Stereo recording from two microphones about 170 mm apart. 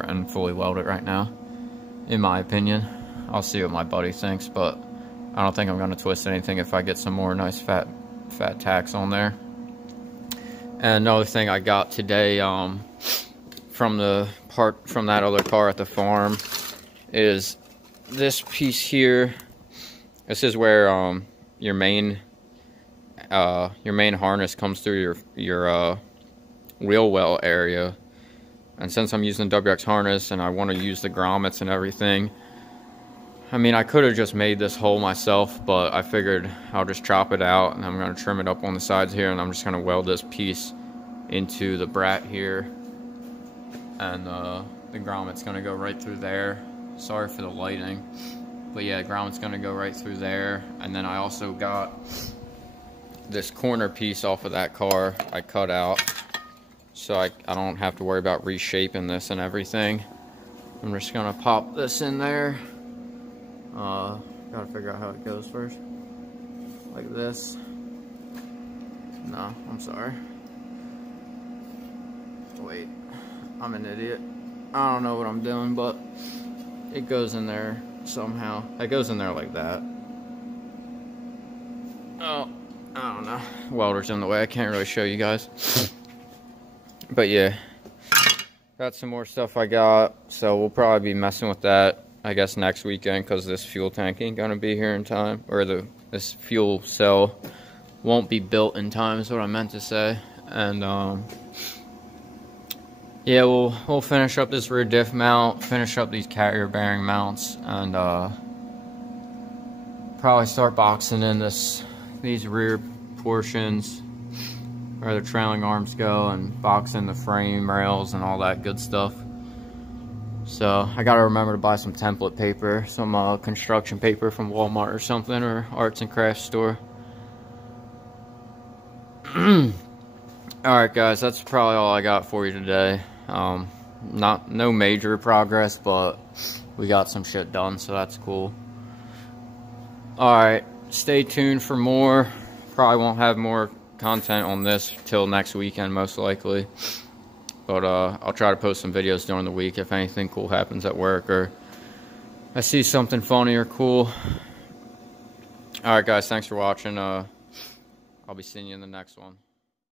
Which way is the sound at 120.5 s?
5° left (ahead or behind).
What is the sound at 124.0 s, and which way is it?
Speech, 10° right (ahead or behind).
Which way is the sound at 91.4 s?
5° right (ahead or behind).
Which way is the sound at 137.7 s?
5° right (ahead or behind).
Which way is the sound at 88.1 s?
15° right (ahead or behind).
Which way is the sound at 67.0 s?
15° right (ahead or behind).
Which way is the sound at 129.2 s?
Centre (ahead or behind).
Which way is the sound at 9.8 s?
15° right (ahead or behind).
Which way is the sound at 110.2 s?
25° right (ahead or behind).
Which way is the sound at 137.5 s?
10° left (ahead or behind).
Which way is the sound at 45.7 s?
Centre (ahead or behind).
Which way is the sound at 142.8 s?
20° left (ahead or behind).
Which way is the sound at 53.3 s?
Centre (ahead or behind).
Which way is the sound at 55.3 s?
Centre (ahead or behind).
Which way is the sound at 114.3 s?
10° right (ahead or behind).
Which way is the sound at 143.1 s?
5° left (ahead or behind).